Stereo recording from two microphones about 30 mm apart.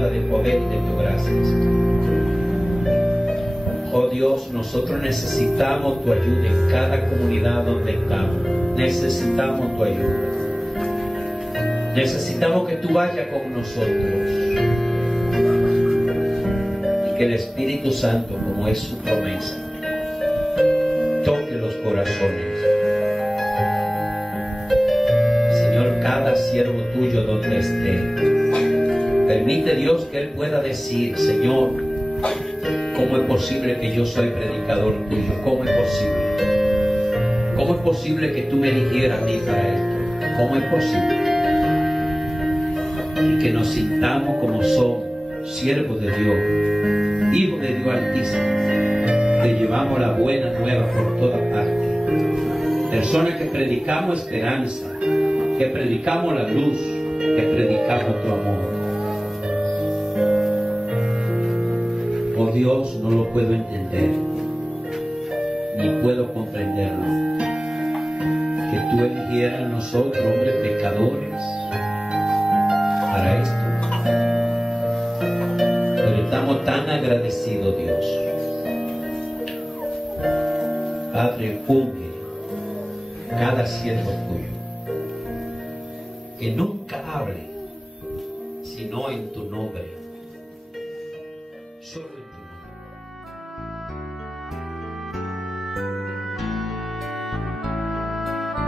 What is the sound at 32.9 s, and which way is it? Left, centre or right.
Speech, centre.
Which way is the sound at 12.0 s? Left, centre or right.
Centre.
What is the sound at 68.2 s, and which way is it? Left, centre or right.
Speech, centre.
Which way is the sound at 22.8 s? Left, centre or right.
Centre.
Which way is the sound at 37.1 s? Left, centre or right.
Centre.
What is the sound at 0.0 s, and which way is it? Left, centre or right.
Music, centre.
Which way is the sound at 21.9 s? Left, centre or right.
Centre.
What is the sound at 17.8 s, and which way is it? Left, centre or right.
Speech, centre.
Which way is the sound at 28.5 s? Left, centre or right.
Left.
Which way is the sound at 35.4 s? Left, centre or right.
Centre.